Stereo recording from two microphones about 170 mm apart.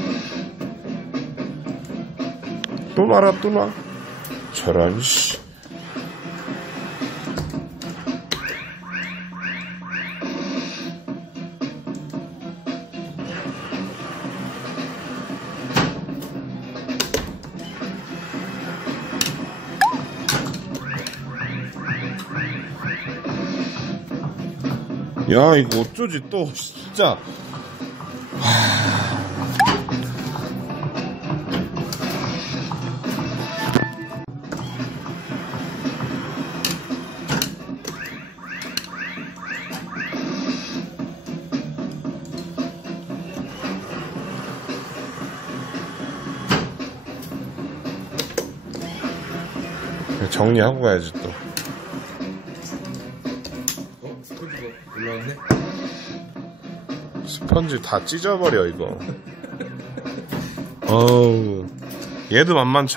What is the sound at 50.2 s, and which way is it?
Speech, 35° right (ahead or behind).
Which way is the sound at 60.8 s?
35° right (ahead or behind).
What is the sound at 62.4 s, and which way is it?
A man's voice, 5° right (ahead or behind).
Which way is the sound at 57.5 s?
30° right (ahead or behind).